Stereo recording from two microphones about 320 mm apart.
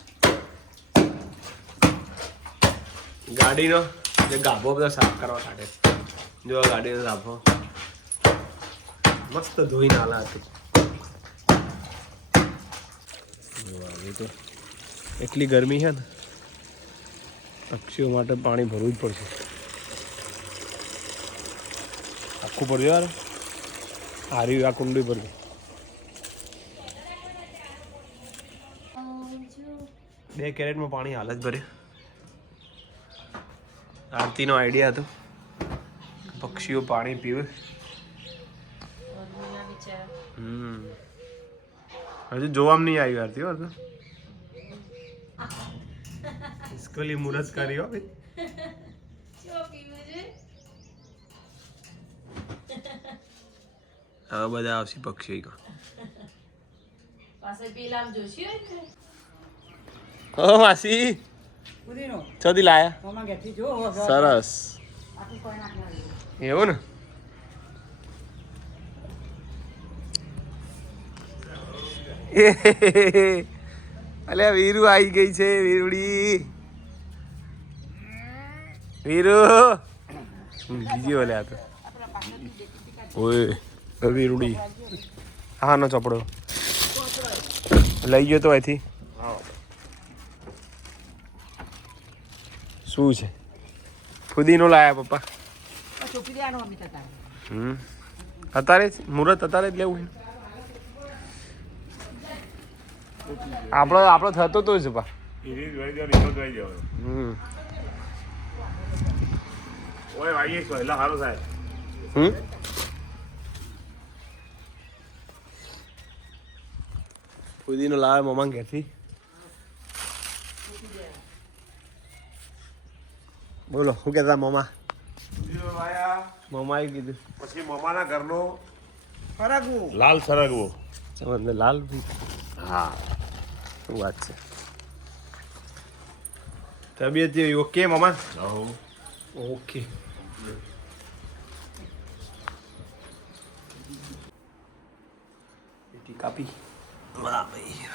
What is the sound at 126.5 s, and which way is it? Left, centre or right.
Speech, centre.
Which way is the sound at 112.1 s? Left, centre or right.
Centre.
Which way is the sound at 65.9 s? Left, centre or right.
Centre.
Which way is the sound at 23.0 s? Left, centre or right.
Centre.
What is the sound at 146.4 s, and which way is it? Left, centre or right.
Speech, centre.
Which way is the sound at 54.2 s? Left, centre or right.
Centre.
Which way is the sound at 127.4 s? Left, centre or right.
Centre.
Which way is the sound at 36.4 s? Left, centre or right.
Centre.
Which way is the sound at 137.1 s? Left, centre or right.
Centre.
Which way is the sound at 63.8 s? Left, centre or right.
Centre.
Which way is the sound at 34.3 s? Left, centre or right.
Centre.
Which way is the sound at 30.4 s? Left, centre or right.
Centre.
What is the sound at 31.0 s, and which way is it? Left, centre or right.
Speech, centre.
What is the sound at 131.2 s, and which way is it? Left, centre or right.
Speech, centre.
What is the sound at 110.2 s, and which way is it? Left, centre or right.
Speech, centre.